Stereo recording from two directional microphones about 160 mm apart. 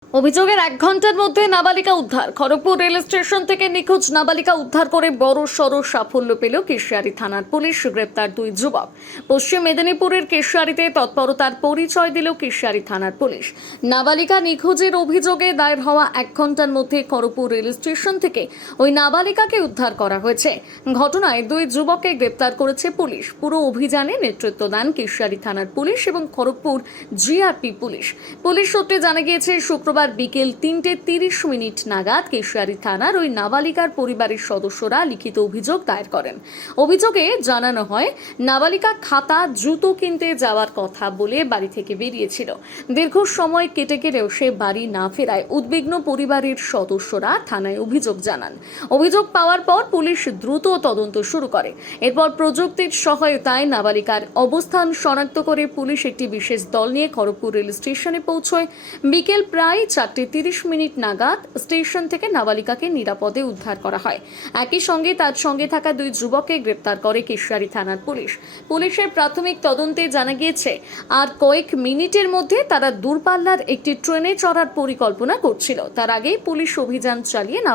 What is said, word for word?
অভিযোগের এক ঘন্টার মধ্যে নাবালিকা উদ্ধার। খড়গপুর রেল স্টেশন থেকে নিখোঁজ নাবালিকা উদ্ধার করে বড় সড় সাফল্য পেল কেশিয়ারি থানার পুলিশ। গ্রেপ্তার দুই যুবক। পশ্চিম মেদিনীপুরের কেশিয়ারিতে তৎপরতার পরিচয় দিল কেশিয়ারি থানার পুলিশ। নাবালিকা নিখোঁজের অভিযোগে দায়ের হওয়া এক ঘন্টার মধ্যে খড়গপুর রেল স্টেশন থেকে ওই নাবালিকাকে উদ্ধার করা হয়েছে। ঘটনায় দুই যুবককে গ্রেপ্তার করেছে পুলিশ। পুরো অভিযানে নেতৃত্ব দেন কেশিয়ারি থানার পুলিশ এবং খড়গপুর জিআরপি পুলিশ। পুলিশ সূত্রে জানা গিয়েছে, শুক্রবার বিকেল তিনটে তিরিশ মিনিট নাগাদ কেশিয়ারি থানার ওই নাবালিকার পরিবারের সদস্যরা লিখিত অভিযোগ দায়ের করেন। অভিযোগে জানানো হয়, নাবালিকা খাতা জুতো কিনতে যাওয়ার কথা বলে বাড়ি থেকে বেরিয়েছিল। দীর্ঘ সময় কেটে গেলেও সে বাড়ি না ফেরায় উদ্বিগ্ন পরিবারের সদস্যরা থানায় অভিযোগ জানান। অভিযোগ পাওয়ার পর পুলিশ দ্রুত তদন্ত শুরু করে। এরপর প্রযুক্তির সহায়তায় নাবালিকার অবস্থান শনাক্ত করে পুলিশ একটি বিশেষ দল নিয়ে খড়গপুর রেল স্টেশনে পৌঁছয়। বিকেল প্রায় চারটে তিরিশ মিনিট নাগাদ স্টেশন থেকে নাবালিকাকে নিরাপদে উদ্ধার করা হয়। একই সঙ্গে তার সঙ্গে থাকা দুই যুবককে গ্রেপ্তার করে কেশিয়ারি থানার পুলিশ। পুলিশের প্রাথমিক তদন্তে জানা গিয়েছে, আর কয়েক মিনিটের মধ্যে তারা দূরপাল্লার একটি ট্রেনে চড়ার পরিকল্পনা করছিল। তার আগেই পুলিশ অভিযান চালিয়ে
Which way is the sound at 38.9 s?
20° left (ahead or behind).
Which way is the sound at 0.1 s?
10° left (ahead or behind).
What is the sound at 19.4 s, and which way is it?
A woman's voice, 20° left (ahead or behind).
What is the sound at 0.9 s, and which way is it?
A woman's voice, 5° left (ahead or behind).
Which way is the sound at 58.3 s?
20° left (ahead or behind).